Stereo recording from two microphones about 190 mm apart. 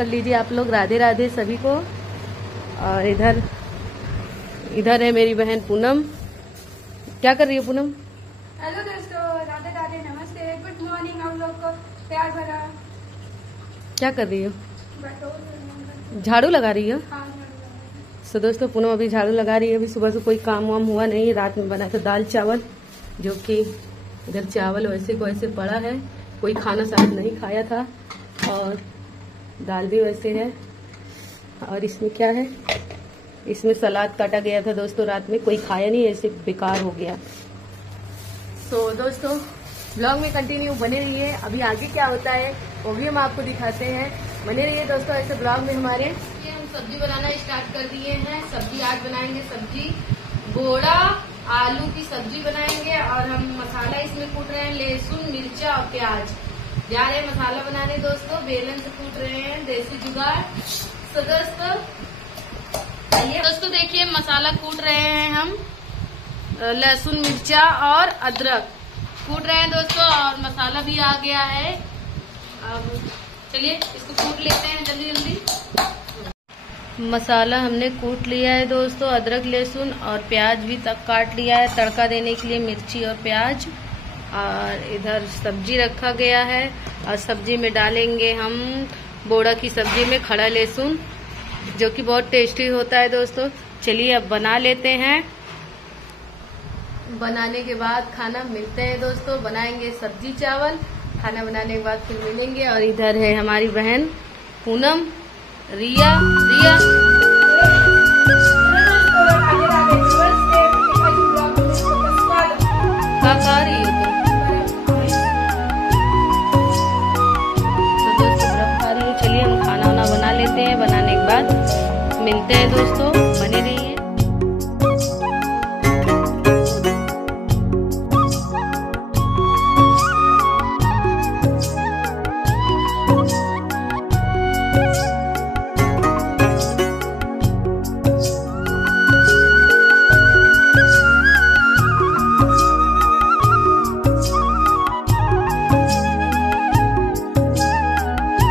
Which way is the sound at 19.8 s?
15° right (ahead or behind).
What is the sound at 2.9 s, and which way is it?
Speech, 10° left (ahead or behind).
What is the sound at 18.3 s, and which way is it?
A woman's voice, 5° right (ahead or behind).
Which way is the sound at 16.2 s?
Centre (ahead or behind).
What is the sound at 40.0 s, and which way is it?
A woman's voice, 20° right (ahead or behind).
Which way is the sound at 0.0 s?
Centre (ahead or behind).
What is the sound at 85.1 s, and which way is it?
A woman's voice, 5° right (ahead or behind).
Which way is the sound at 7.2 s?
5° left (ahead or behind).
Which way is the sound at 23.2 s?
Centre (ahead or behind).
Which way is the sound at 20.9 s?
Centre (ahead or behind).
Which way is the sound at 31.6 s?
15° right (ahead or behind).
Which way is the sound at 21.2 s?
10° left (ahead or behind).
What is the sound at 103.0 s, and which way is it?
A woman's voice, centre (ahead or behind).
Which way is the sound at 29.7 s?
10° right (ahead or behind).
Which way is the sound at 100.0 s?
5° right (ahead or behind).